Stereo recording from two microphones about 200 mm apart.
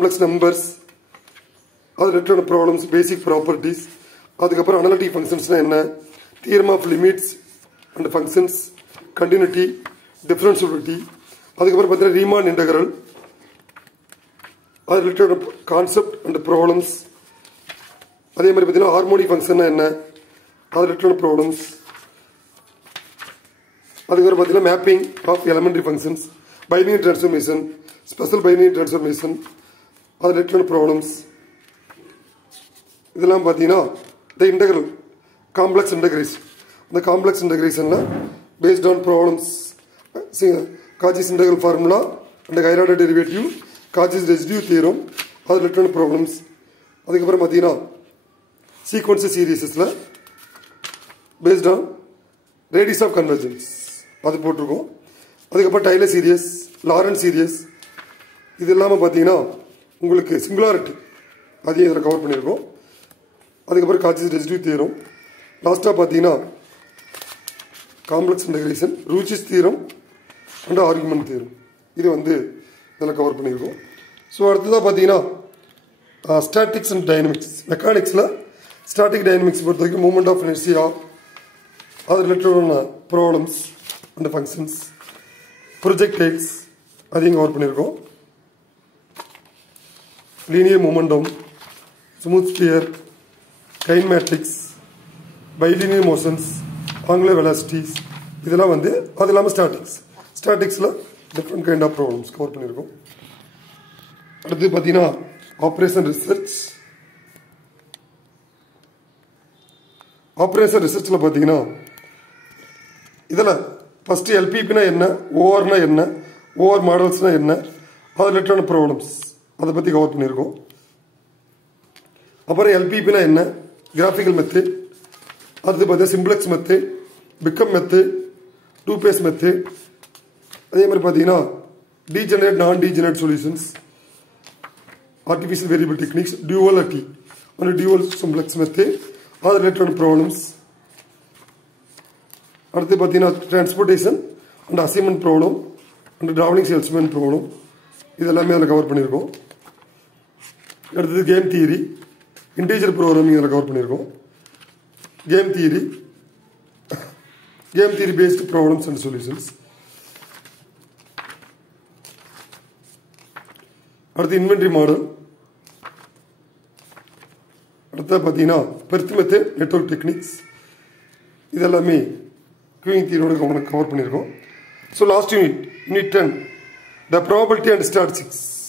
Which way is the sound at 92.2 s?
15° left (ahead or behind).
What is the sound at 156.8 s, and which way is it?
Cough, 15° left (ahead or behind).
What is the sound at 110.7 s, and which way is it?
A man's voice, 10° left (ahead or behind).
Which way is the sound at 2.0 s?
15° left (ahead or behind).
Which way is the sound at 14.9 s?
15° left (ahead or behind).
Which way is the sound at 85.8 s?
15° left (ahead or behind).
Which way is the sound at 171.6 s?
15° left (ahead or behind).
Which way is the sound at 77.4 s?
15° left (ahead or behind).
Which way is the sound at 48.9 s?
15° left (ahead or behind).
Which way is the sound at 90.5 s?
15° left (ahead or behind).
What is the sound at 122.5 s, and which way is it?
A man's voice, 15° left (ahead or behind).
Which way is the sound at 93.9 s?
15° left (ahead or behind).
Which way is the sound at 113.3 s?
15° left (ahead or behind).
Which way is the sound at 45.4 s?
20° left (ahead or behind).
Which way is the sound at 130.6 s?
15° left (ahead or behind).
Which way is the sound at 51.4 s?
15° left (ahead or behind).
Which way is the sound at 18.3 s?
15° left (ahead or behind).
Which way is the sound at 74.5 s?
20° left (ahead or behind).